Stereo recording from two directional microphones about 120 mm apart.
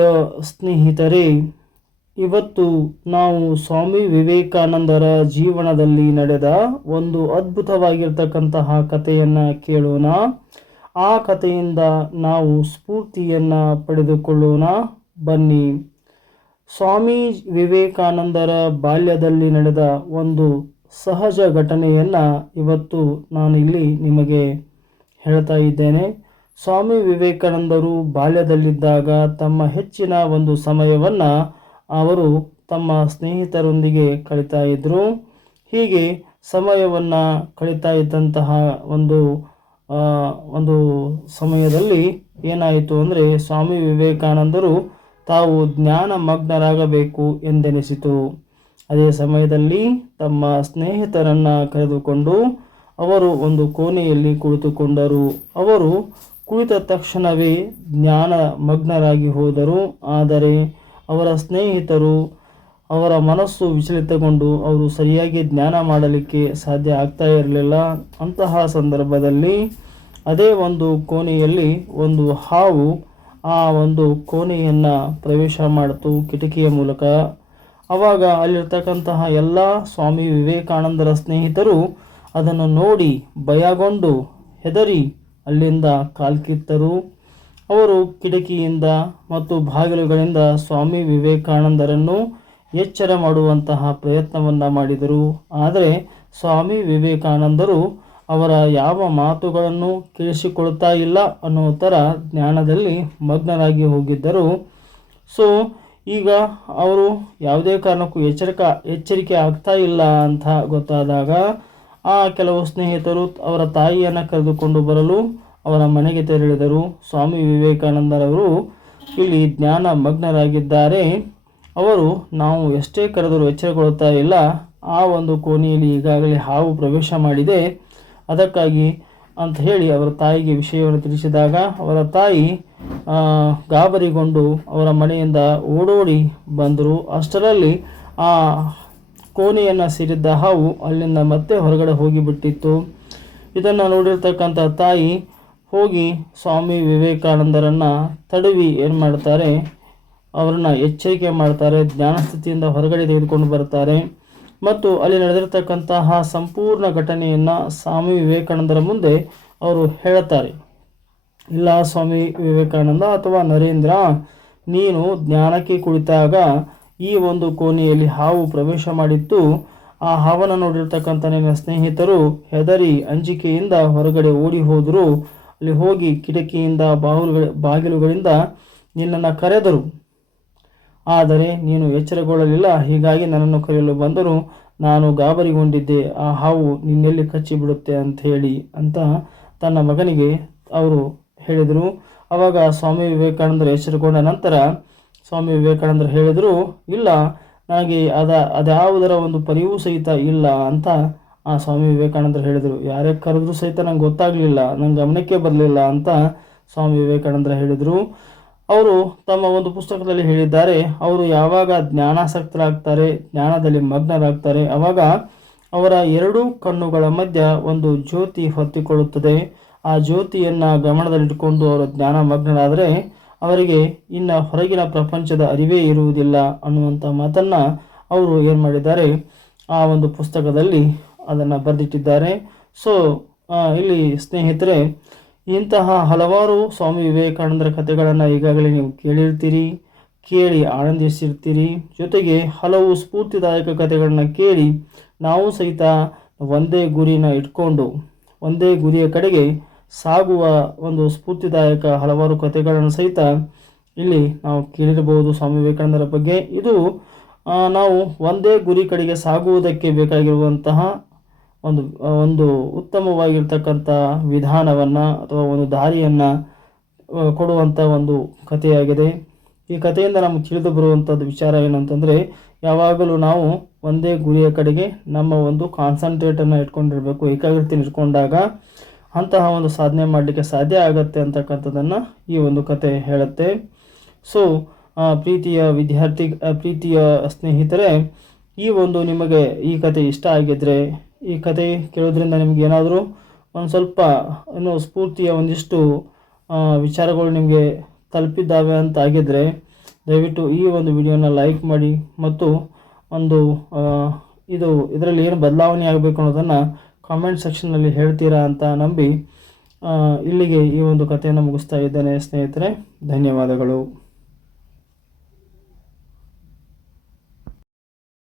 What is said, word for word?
ಸ್ನೇಹಿತರೆ, ಇವತ್ತು ನಾವು ಸ್ವಾಮಿ ವಿವೇಕಾನಂದರ ಜೀವನದಲ್ಲಿ ನಡೆದ ಒಂದು ಅದ್ಭುತವಾಗಿರ್ತಕ್ಕಂತಹ ಕಥೆಯನ್ನು ಕೇಳೋಣ. ಆ ಕಥೆಯಿಂದ ನಾವು ಸ್ಫೂರ್ತಿಯನ್ನು ಪಡೆದುಕೊಳ್ಳೋಣ. ಬನ್ನಿ. ಸ್ವಾಮಿ ವಿವೇಕಾನಂದರ ಬಾಲ್ಯದಲ್ಲಿ ನಡೆದ ಒಂದು ಸಹಜ ಘಟನೆಯನ್ನು ಇವತ್ತು ನಾನಿಲ್ಲಿ ನಿಮಗೆ ಹೇಳ್ತಾ ಇದ್ದೇನೆ. ಸ್ವಾಮಿ ವಿವೇಕಾನಂದರು ಬಾಲ್ಯದಲ್ಲಿದ್ದಾಗ ತಮ್ಮ ಹೆಚ್ಚಿನ ಒಂದು ಸಮಯವನ್ನು ಅವರು ತಮ್ಮ ಸ್ನೇಹಿತರೊಂದಿಗೆ ಕಳೀತಾ ಇದ್ದರು. ಹೀಗೆ ಸಮಯವನ್ನು ಕಳೀತಾ ಇದ್ದಂತಹ ಒಂದು ಒಂದು ಸಮಯದಲ್ಲಿ ಏನಾಯಿತು ಅಂದರೆ, ಸ್ವಾಮಿ ವಿವೇಕಾನಂದರು ತಾವು ಜ್ಞಾನ ಮಗ್ನರಾಗಬೇಕು ಎಂದೆನಿಸಿತು. ಅದೇ ಸಮಯದಲ್ಲಿ ತಮ್ಮ ಸ್ನೇಹಿತರನ್ನು ಕರೆದುಕೊಂಡು ಅವರು ಒಂದು ಕೋಣೆಯಲ್ಲಿ ಕುಳಿತುಕೊಂಡರು. ಅವರು ಕುಳಿತ ತಕ್ಷಣವೇ ಜ್ಞಾನ ಮಗ್ನರಾಗಿ ಹೋದರು. ಆದರೆ ಅವರ ಸ್ನೇಹಿತರು ಅವರ ಮನಸ್ಸು ವಿಚಲಿತಗೊಂಡು ಅವರು ಸರಿಯಾಗಿ ಜ್ಞಾನ ಮಾಡಲಿಕ್ಕೆ ಸಾಧ್ಯ ಆಗ್ತಾ ಇರಲಿಲ್ಲ. ಅಂತಹ ಸಂದರ್ಭದಲ್ಲಿ ಅದೇ ಒಂದು ಕೋಣೆಯಲ್ಲಿ ಒಂದು ಹಾವು ಆ ಒಂದು ಕೋಣೆಯನ್ನು ಪ್ರವೇಶ ಮಾಡಿತು ಕಿಟಕಿಯ ಮೂಲಕ. ಆವಾಗ ಅಲ್ಲಿರ್ತಕ್ಕಂತಹ ಎಲ್ಲ ಸ್ವಾಮಿ ವಿವೇಕಾನಂದರ ಸ್ನೇಹಿತರು ಅದನ್ನು ನೋಡಿ ಭಯಗೊಂಡು ಹೆದರಿ ಅಲ್ಲಿಂದ ಕಾಲ್ಕಿತ್ತರು. ಅವರು ಕಿಟಕಿಯಿಂದ ಮತ್ತು ಬಾಗಿಲುಗಳಿಂದ ಸ್ವಾಮಿ ವಿವೇಕಾನಂದರನ್ನು ಎಚ್ಚರ ಮಾಡುವಂತಹ ಪ್ರಯತ್ನವನ್ನು ಮಾಡಿದರು. ಆದರೆ ಸ್ವಾಮಿ ವಿವೇಕಾನಂದರು ಅವರ ಯಾವ ಮಾತುಗಳನ್ನು ಕೇಳಿಸಿಕೊಳ್ತಾ ಇಲ್ಲ ಅನ್ನೋ ಥರ ಜ್ಞಾನದಲ್ಲಿ ಮಗ್ನರಾಗಿ ಹೋಗಿದ್ದರು. ಸೊ ಈಗ ಅವರು ಯಾವುದೇ ಕಾರಣಕ್ಕೂ ಎಚ್ಚರಿಕೆ ಎಚ್ಚರಿಕೆ ಆಗ್ತಾ ಇಲ್ಲ ಅಂತ ಗೊತ್ತಾದಾಗ ಆ ಕೆಲವು ಸ್ನೇಹಿತರು ಅವರ ತಾಯಿಯನ್ನು ಕರೆದುಕೊಂಡು ಬರಲು ಅವರ ಮನೆಗೆ ತೆರಳಿದರು. ಸ್ವಾಮಿ ವಿವೇಕಾನಂದರವರು ಇಲ್ಲಿ ಜ್ಞಾನ ಮಗ್ನರಾಗಿದ್ದಾರೆ, ಅವರು ನಾವು ಎಷ್ಟೇ ಕರೆದರೂ ಎಚ್ಚರಗೊಳ್ಳುತ್ತಾ ಇಲ್ಲ, ಆ ಒಂದು ಕೋಣೆಯಲ್ಲಿ ಈಗಾಗಲೇ ಹಾವು ಪ್ರವೇಶ ಮಾಡಿದೆ, ಅದಕ್ಕಾಗಿ ಅಂತ ಹೇಳಿ ಅವರ ತಾಯಿಗೆ ವಿಷಯವನ್ನು ತಿಳಿಸಿದಾಗ ಅವರ ತಾಯಿ ಗಾಬರಿಗೊಂಡು ಅವರ ಮನೆಯಿಂದ ಓಡೋಡಿ ಬಂದರು. ಅಷ್ಟರಲ್ಲಿ ಆ ಕೋಣೆಯನ್ನು ಸೇರಿದ್ದ ಹಾವು ಅಲ್ಲಿಂದ ಮತ್ತೆ ಹೊರಗಡೆ ಹೋಗಿಬಿಟ್ಟಿತ್ತು. ಇದನ್ನು ನೋಡಿರ್ತಕ್ಕಂಥ ತಾಯಿ ಹೋಗಿ ಸ್ವಾಮಿ ವಿವೇಕಾನಂದರನ್ನು ತಡವಿ ಏನು ಮಾಡ್ತಾರೆ, ಅವರನ್ನ ಎಚ್ಚರಿಕೆ ಮಾಡ್ತಾರೆ, ಜ್ಞಾನಸ್ಥಿತಿಯಿಂದ ಹೊರಗಡೆ ತೆಗೆದುಕೊಂಡು ಬರ್ತಾರೆ ಮತ್ತು ಅಲ್ಲಿ ನಡೆದಿರ್ತಕ್ಕಂತಹ ಸಂಪೂರ್ಣ ಘಟನೆಯನ್ನು ಸ್ವಾಮಿ ವಿವೇಕಾನಂದರ ಮುಂದೆ ಅವರು ಹೇಳ್ತಾರೆ. ಇಲ್ಲ ಸ್ವಾಮಿ ವಿವೇಕಾನಂದ ಅಥವಾ ನರೇಂದ್ರ, ನೀನು ಜ್ಞಾನಕ್ಕೆ ಕುಳಿತಾಗ ಈ ಒಂದು ಕೋಣೆಯಲ್ಲಿ ಹಾವು ಪ್ರವೇಶ ಮಾಡಿತ್ತು. ಆ ಹಾವನ್ನು ನೋಡಿರ್ತಕ್ಕಂಥ ನಿನ್ನ ಸ್ನೇಹಿತರು ಹೆದರಿ ಅಂಜಿಕೆಯಿಂದ ಹೊರಗಡೆ ಓಡಿ ಹೋದರು. ಅಲ್ಲಿ ಹೋಗಿ ಕಿಟಕಿಯಿಂದ ಬಾಗಿಲುಗಳ ಬಾಗಿಲುಗಳಿಂದ ನಿನ್ನನ್ನು ಕರೆದರು. ಆದರೆ ನೀನು ಎಚ್ಚರಗೊಳ್ಳಲಿಲ್ಲ. ಹೀಗಾಗಿ ನನ್ನನ್ನು ಕರೆಯಲು ಬಂದರು. ನಾನು ಗಾಬರಿಗೊಂಡಿದ್ದೆ, ಆ ಹಾವು ನಿನ್ನೆಲ್ಲಿ ಕಚ್ಚಿಬಿಡುತ್ತೆ ಅಂಥೇಳಿ ಅಂತ ತನ್ನ ಮಗನಿಗೆ ಅವರು ಹೇಳಿದರು. ಆವಾಗ ಸ್ವಾಮಿ ವಿವೇಕಾನಂದರು ಎಚ್ಚರಗೊಂಡ ನಂತರ ಸ್ವಾಮಿ ವಿವೇಕಾನಂದರು ಹೇಳಿದರು, ಇಲ್ಲ, ನನಗೆ ಅದ ಅದ್ಯಾವುದರ ಒಂದು ಪರಿವೂ ಸಹಿತ ಇಲ್ಲ ಅಂತ ಆ ಸ್ವಾಮಿ ವಿವೇಕಾನಂದರು ಹೇಳಿದರು. ಯಾರೇ ಕರೆದ್ರೂ ಸಹಿತ ನಂಗೆ ಗೊತ್ತಾಗಲಿಲ್ಲ, ನನ್ನ ಗಮನಕ್ಕೆ ಬರಲಿಲ್ಲ ಅಂತ ಸ್ವಾಮಿ ವಿವೇಕಾನಂದರು ಹೇಳಿದರು. ಅವರು ತಮ್ಮ ಒಂದು ಪುಸ್ತಕದಲ್ಲಿ ಹೇಳಿದ್ದಾರೆ, ಅವರು ಯಾವಾಗ ಜ್ಞಾನಾಸಕ್ತರಾಗ್ತಾರೆ, ಜ್ಞಾನದಲ್ಲಿ ಮಗ್ನರಾಗ್ತಾರೆ, ಆವಾಗ ಅವರ ಎರಡೂ ಕಣ್ಣುಗಳ ಮಧ್ಯ ಒಂದು ಜ್ಯೋತಿ ಹೊತ್ತಿಕೊಳ್ಳುತ್ತದೆ. ಆ ಜ್ಯೋತಿಯನ್ನು ಗಮನದಲ್ಲಿಟ್ಟುಕೊಂಡು ಅವರು ಜ್ಞಾನ ಮಗ್ನರಾದರೆ ಅವರಿಗೆ ಇನ್ನು ಹೊರಗಿನ ಪ್ರಪಂಚದ ಅರಿವೇ ಇರುವುದಿಲ್ಲ ಅನ್ನುವಂಥ ಮಾತನ್ನು ಅವರು ಏನು ಮಾಡಿದ್ದಾರೆ, ಆ ಒಂದು ಪುಸ್ತಕದಲ್ಲಿ ಅದನ್ನು ಬರೆದಿಟ್ಟಿದ್ದಾರೆ. ಸೊ ಇಲ್ಲಿ ಸ್ನೇಹಿತರೆ, ಇಂತಹ ಹಲವಾರು ಸ್ವಾಮಿ ವಿವೇಕಾನಂದರ ಕಥೆಗಳನ್ನು ಈಗಾಗಲೇ ನೀವು ಕೇಳಿರ್ತೀರಿ, ಕೇಳಿ ಆನಂದಿಸಿರ್ತೀರಿ. ಜೊತೆಗೆ ಹಲವು ಸ್ಫೂರ್ತಿದಾಯಕ ಕಥೆಗಳನ್ನು ಕೇಳಿ ನಾವು ಸಹಿತ ಒಂದೇ ಗುರಿನ ಇಟ್ಕೊಂಡು ಒಂದೇ ಗುರಿಯ ಕಡೆಗೆ ಸಾಗುವ ಒಂದು ಸ್ಫೂರ್ತಿದಾಯಕ ಹಲವಾರು ಕಥೆಗಳನ್ನು ಸಹಿತ ಇಲ್ಲಿ ನಾವು ಕೇಳಿರಬಹುದು ಸ್ವಾಮಿ ವಿವೇಕಾನಂದರ ಬಗ್ಗೆ. ಇದು ನಾವು ಒಂದೇ ಗುರಿ ಕಡೆಗೆ ಸಾಗುವುದಕ್ಕೆ ಬೇಕಾಗಿರುವಂತಹ ಒಂದು ಒಂದು ಉತ್ತಮವಾಗಿರ್ತಕ್ಕಂಥ ವಿಧಾನವನ್ನು ಅಥವಾ ಒಂದು ದಾರಿಯನ್ನು ಕೊಡುವಂಥ ಒಂದು ಕಥೆಯಾಗಿದೆ. ಈ ಕಥೆಯಿಂದ ನಮಗೆ ತಿಳಿದು ಬರುವಂಥದ್ದು ವಿಚಾರ ಏನು ಅಂತಂದರೆ, ಯಾವಾಗಲೂ ನಾವು ಒಂದೇ ಗುರಿಯ ಕಡೆಗೆ ನಮ್ಮ ಒಂದು ಕಾನ್ಸಂಟ್ರೇಟನ್ನು ಇಟ್ಕೊಂಡಿರಬೇಕು. ಏಕಾಗ್ರತೆಯನ್ನು ಇಟ್ಕೊಂಡಾಗ ಅಂತಹ ಒಂದು ಸಾಧನೆ ಮಾಡಲಿಕ್ಕೆ ಸಾಧ್ಯ ಆಗುತ್ತೆ ಅಂತಕ್ಕಂಥದ್ದನ್ನು ಈ ಒಂದು ಕತೆ ಹೇಳುತ್ತೆ. ಸೊ ಪ್ರೀತಿಯ ವಿದ್ಯಾರ್ಥಿ ಪ್ರೀತಿಯ ಸ್ನೇಹಿತರೆ, ಈ ಒಂದು ನಿಮಗೆ ಈ ಕತೆ ಇಷ್ಟ ಆಗಿದ್ದರೆ, ಈ ಕತೆ ಕೇಳೋದ್ರಿಂದ ನಿಮ್ಗೆ ಏನಾದರೂ ಒಂದು ಸ್ವಲ್ಪ ಏನೋ ಸ್ಫೂರ್ತಿಯ ಒಂದಿಷ್ಟು ವಿಚಾರಗಳು ನಿಮಗೆ ತಲುಪಿದ್ದಾವೆ ಅಂತ ಆಗಿದ್ದರೆ ದಯವಿಟ್ಟು ಈ ಒಂದು ವಿಡಿಯೋನ ಲೈಕ್ ಮಾಡಿ ಮತ್ತು ಒಂದು ಇದು ಇದರಲ್ಲಿ ಏನು ಬದಲಾವಣೆ ಆಗಬೇಕು ಅನ್ನೋದನ್ನು ಕಾಮೆಂಟ್ ಸೆಕ್ಷನ್ನಲ್ಲಿ ಹೇಳ್ತೀರಾ ಅಂತ ನಂಬಿ ಇಲ್ಲಿಗೆ ಈ ಒಂದು ಕಥೆಯನ್ನು ಮುಗಿಸ್ತಾ ಇದ್ದೇನೆ ಸ್ನೇಹಿತರೆ. ಧನ್ಯವಾದಗಳು.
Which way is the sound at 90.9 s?
35° right (ahead or behind).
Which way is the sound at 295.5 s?
30° right (ahead or behind).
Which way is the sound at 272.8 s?
30° right (ahead or behind).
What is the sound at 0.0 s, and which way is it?
Speech, 30° right (ahead or behind).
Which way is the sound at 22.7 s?
30° right (ahead or behind).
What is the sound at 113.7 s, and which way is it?
Speech, 35° right (ahead or behind).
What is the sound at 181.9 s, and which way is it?
Speech, 30° right (ahead or behind).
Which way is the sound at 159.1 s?
30° right (ahead or behind).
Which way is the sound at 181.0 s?
35° right (ahead or behind).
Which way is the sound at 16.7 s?
30° right (ahead or behind).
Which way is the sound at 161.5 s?
35° right (ahead or behind).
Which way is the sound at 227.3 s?
30° right (ahead or behind).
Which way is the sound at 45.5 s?
30° right (ahead or behind).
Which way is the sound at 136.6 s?
30° right (ahead or behind).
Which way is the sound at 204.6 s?
30° right (ahead or behind).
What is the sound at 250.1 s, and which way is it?
Speech, 30° right (ahead or behind).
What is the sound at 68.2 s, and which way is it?
Speech, 30° right (ahead or behind).